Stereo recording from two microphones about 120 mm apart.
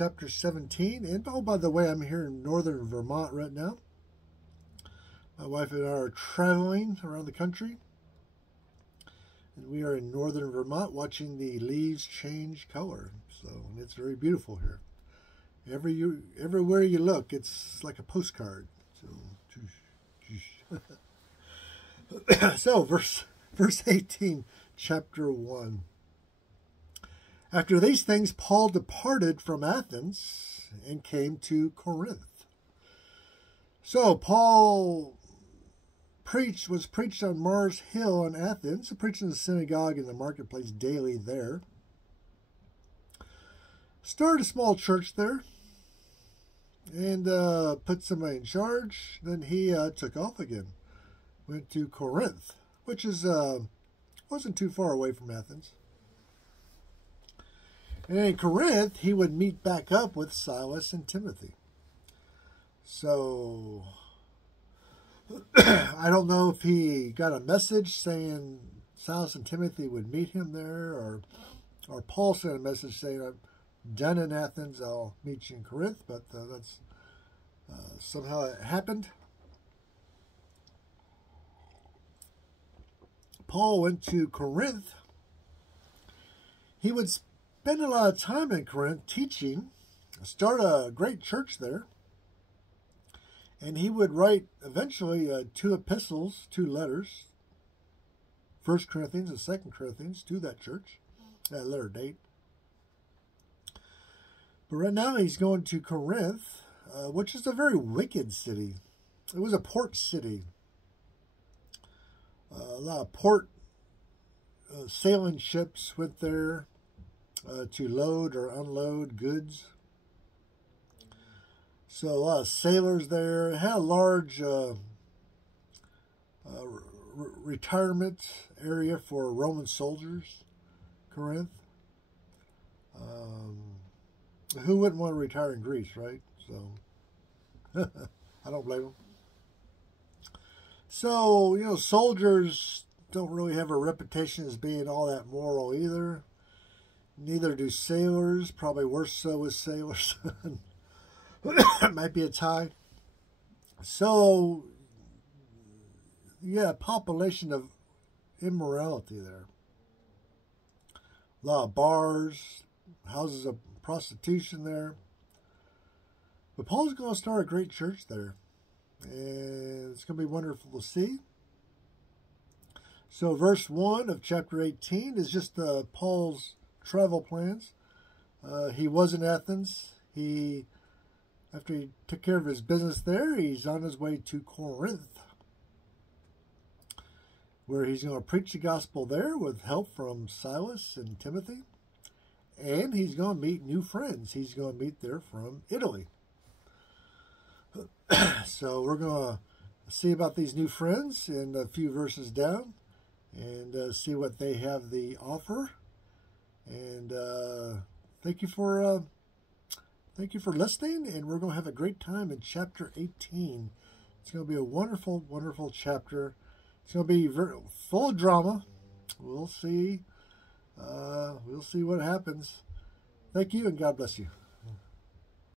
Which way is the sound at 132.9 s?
20° right (ahead or behind).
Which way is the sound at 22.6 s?
15° right (ahead or behind).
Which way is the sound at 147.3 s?
20° right (ahead or behind).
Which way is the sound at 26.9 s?
10° right (ahead or behind).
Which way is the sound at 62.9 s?
25° right (ahead or behind).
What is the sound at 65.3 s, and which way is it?
Speech, 20° right (ahead or behind).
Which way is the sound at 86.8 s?
25° right (ahead or behind).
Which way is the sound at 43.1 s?
10° right (ahead or behind).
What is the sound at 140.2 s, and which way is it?
Speech, 20° right (ahead or behind).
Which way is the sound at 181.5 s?
20° right (ahead or behind).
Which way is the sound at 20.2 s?
10° right (ahead or behind).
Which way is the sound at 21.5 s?
15° right (ahead or behind).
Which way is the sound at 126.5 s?
15° right (ahead or behind).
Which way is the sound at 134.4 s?
20° right (ahead or behind).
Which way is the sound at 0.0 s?
20° right (ahead or behind).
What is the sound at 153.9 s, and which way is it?
Speech, 20° right (ahead or behind).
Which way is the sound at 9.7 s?
10° right (ahead or behind).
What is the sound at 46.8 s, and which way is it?
Speech, 10° right (ahead or behind).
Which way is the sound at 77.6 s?
15° right (ahead or behind).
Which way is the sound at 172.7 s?
20° right (ahead or behind).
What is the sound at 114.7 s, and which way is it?
Speech, 15° right (ahead or behind).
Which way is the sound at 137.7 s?
20° right (ahead or behind).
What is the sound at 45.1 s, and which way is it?
Speech, 10° right (ahead or behind).